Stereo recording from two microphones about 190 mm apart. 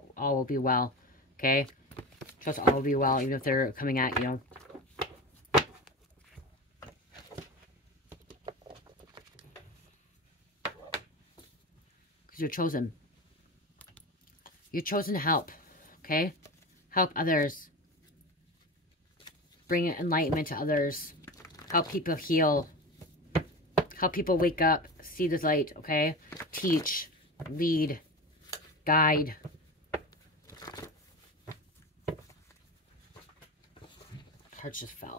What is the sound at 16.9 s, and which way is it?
Speech, 50° left (ahead or behind).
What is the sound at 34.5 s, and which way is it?
Speech, 40° left (ahead or behind).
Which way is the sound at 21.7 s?
45° left (ahead or behind).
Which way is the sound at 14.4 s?
50° left (ahead or behind).